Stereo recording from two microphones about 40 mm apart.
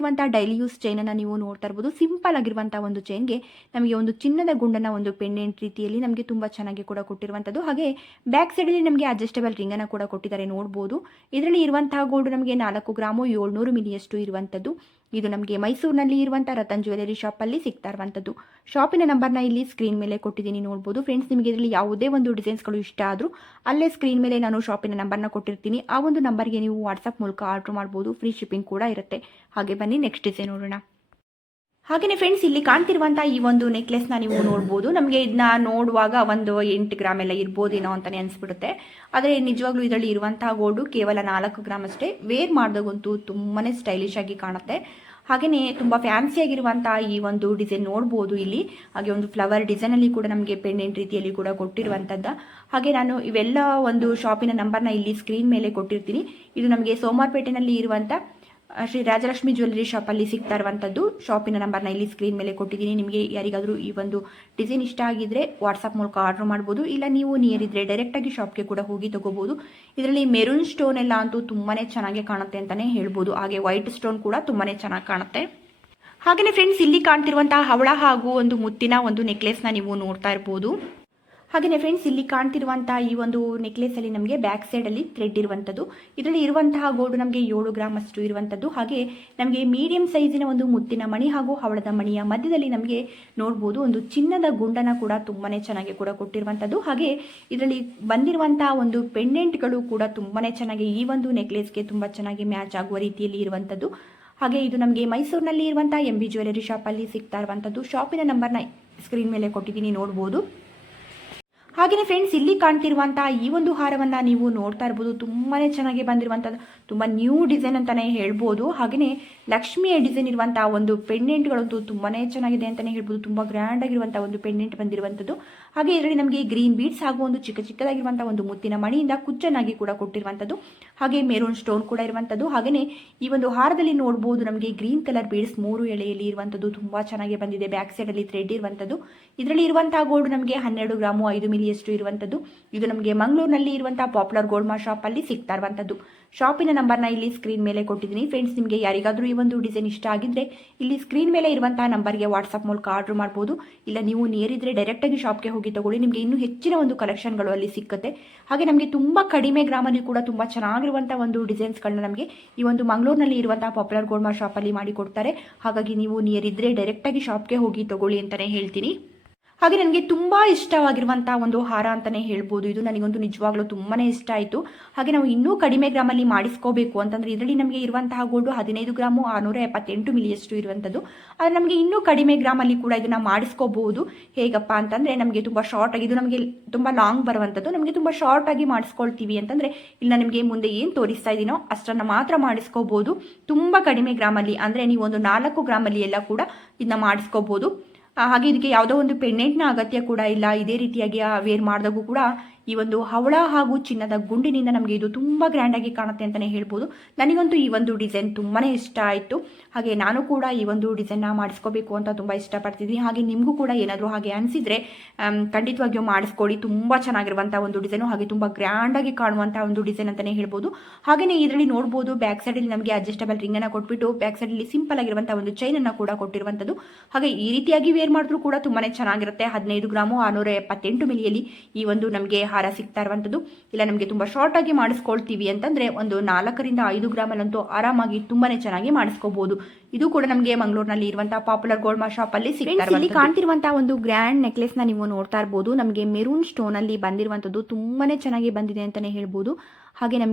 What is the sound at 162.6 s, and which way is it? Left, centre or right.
A woman's voice, centre.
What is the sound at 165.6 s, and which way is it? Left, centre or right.
A woman's voice, centre.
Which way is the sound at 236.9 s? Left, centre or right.
Left.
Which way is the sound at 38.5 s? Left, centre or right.
Centre.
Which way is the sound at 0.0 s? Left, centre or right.
Centre.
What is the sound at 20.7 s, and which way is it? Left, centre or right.
Speech, centre.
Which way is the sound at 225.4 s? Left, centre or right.
Centre.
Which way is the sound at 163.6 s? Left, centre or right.
Left.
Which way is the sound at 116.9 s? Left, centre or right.
Right.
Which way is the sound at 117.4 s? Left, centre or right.
Centre.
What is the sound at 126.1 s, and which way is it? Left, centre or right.
A woman's voice, centre.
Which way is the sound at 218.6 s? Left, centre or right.
Centre.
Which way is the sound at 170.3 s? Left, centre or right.
Centre.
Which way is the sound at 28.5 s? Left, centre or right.
Left.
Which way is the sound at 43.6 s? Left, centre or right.
Centre.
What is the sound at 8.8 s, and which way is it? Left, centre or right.
A woman's voice, centre.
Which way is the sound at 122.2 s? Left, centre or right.
Right.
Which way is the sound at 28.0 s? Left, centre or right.
Left.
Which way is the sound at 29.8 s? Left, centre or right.
Centre.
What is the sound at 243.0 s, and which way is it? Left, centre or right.
A woman's voice, right.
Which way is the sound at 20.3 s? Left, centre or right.
Centre.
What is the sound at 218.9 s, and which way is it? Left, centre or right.
A woman's voice, centre.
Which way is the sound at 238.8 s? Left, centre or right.
Right.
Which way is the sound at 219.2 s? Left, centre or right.
Centre.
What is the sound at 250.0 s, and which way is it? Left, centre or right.
A woman's voice, centre.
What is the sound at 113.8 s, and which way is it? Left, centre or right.
A woman's voice, centre.